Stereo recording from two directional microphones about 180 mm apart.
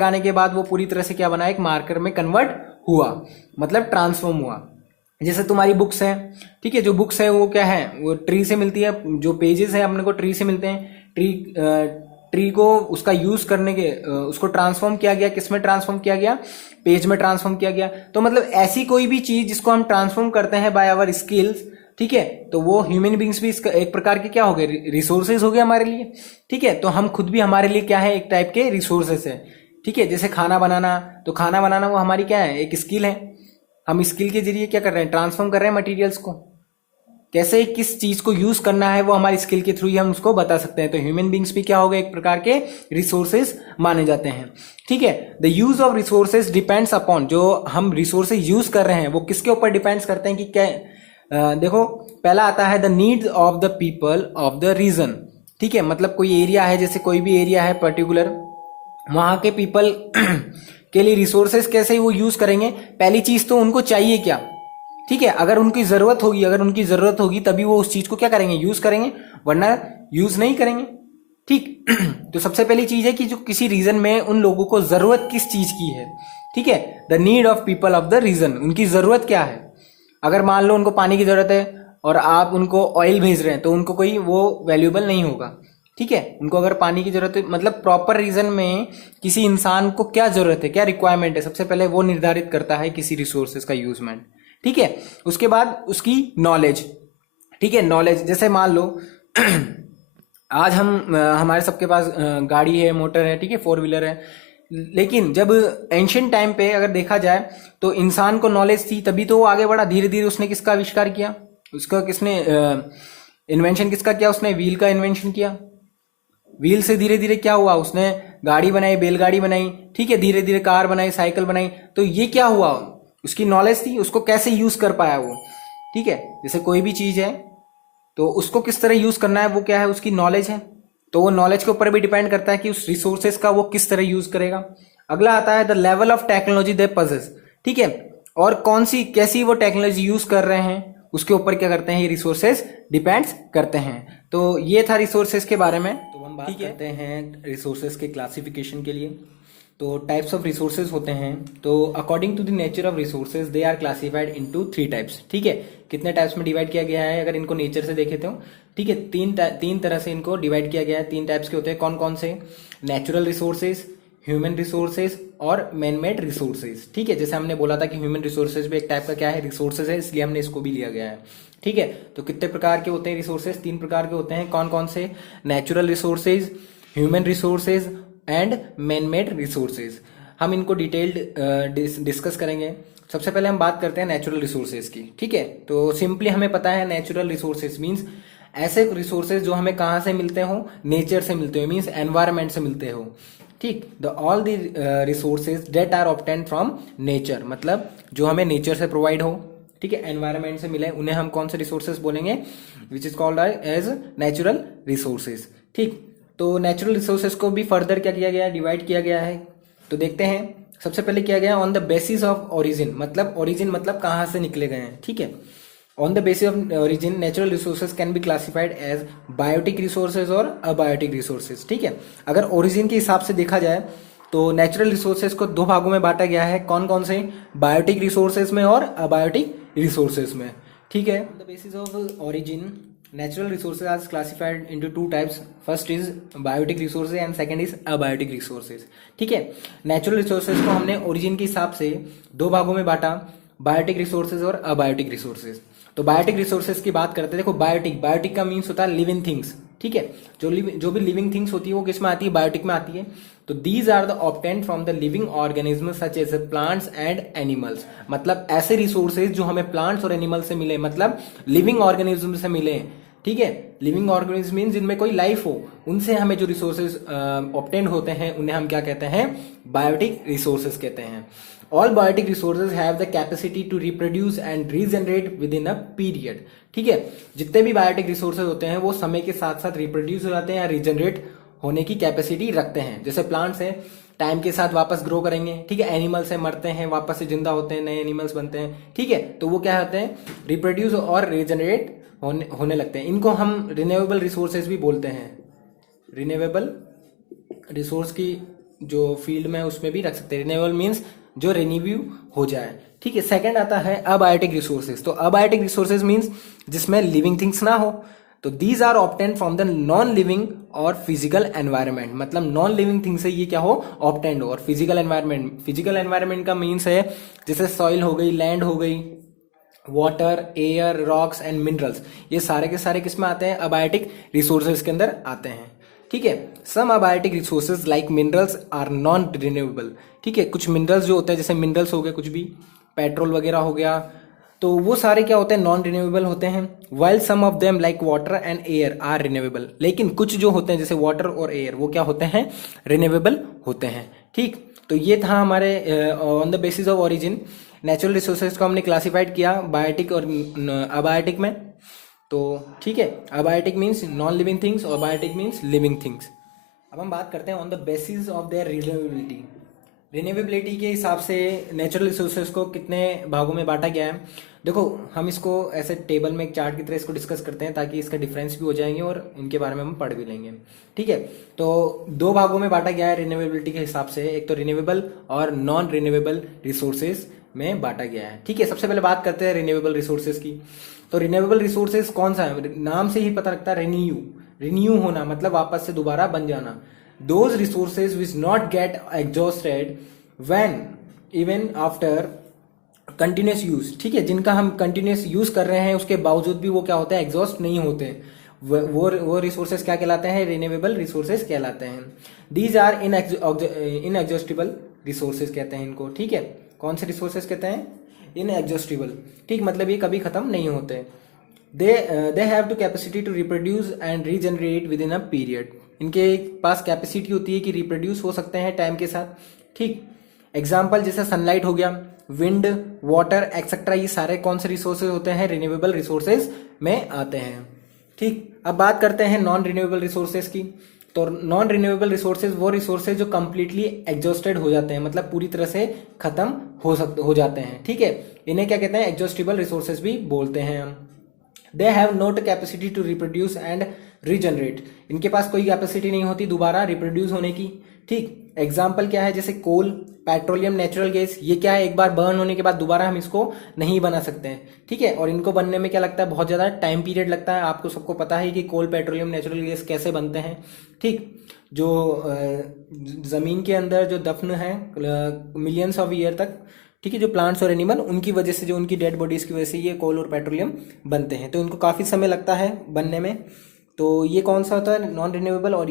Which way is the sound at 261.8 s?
30° right (ahead or behind).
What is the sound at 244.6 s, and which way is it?
Speech, 20° right (ahead or behind).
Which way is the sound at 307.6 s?
15° right (ahead or behind).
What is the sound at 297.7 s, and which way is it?
Speech, 40° right (ahead or behind).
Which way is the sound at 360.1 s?
35° right (ahead or behind).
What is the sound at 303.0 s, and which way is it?
A woman's voice, 10° right (ahead or behind).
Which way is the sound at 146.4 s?
25° right (ahead or behind).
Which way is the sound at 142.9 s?
5° left (ahead or behind).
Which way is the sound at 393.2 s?
20° right (ahead or behind).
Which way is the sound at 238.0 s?
15° right (ahead or behind).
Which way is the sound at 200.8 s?
20° right (ahead or behind).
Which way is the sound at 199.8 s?
25° right (ahead or behind).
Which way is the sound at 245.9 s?
40° right (ahead or behind).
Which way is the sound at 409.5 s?
40° right (ahead or behind).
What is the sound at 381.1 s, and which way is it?
Speech, 40° right (ahead or behind).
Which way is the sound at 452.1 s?
35° right (ahead or behind).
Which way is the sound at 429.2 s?
30° right (ahead or behind).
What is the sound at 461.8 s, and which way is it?
Speech, 35° right (ahead or behind).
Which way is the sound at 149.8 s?
30° right (ahead or behind).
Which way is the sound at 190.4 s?
25° right (ahead or behind).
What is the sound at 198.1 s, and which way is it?
A man's voice, 10° right (ahead or behind).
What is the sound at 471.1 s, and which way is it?
Speech, 5° left (ahead or behind).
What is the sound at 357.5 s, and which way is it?
A man's voice, 40° right (ahead or behind).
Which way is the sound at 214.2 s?
15° right (ahead or behind).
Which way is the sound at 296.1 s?
40° right (ahead or behind).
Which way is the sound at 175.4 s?
20° right (ahead or behind).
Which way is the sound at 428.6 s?
5° right (ahead or behind).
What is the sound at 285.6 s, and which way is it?
Speech, 35° right (ahead or behind).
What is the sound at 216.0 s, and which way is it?
Speech, 25° right (ahead or behind).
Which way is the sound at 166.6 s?
35° right (ahead or behind).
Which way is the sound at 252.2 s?
25° right (ahead or behind).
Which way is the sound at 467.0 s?
15° right (ahead or behind).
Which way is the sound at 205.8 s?
30° right (ahead or behind).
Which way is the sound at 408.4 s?
20° right (ahead or behind).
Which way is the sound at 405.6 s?
35° right (ahead or behind).